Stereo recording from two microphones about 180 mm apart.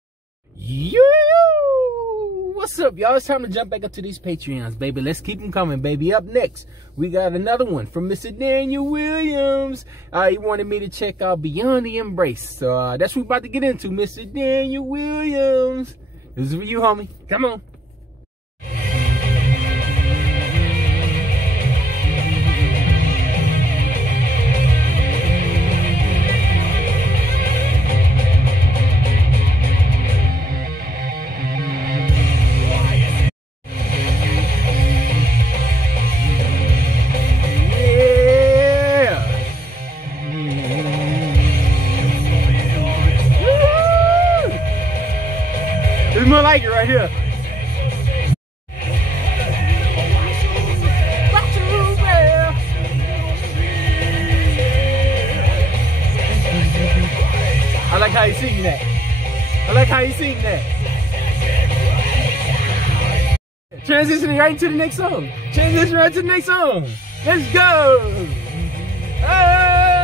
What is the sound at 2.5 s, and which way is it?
Speech, 20° right (ahead or behind).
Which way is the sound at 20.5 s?
50° left (ahead or behind).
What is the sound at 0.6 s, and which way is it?
Cat, 15° right (ahead or behind).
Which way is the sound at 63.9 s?
15° right (ahead or behind).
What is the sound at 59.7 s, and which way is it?
Music, 15° right (ahead or behind).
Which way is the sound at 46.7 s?
15° right (ahead or behind).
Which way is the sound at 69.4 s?
20° right (ahead or behind).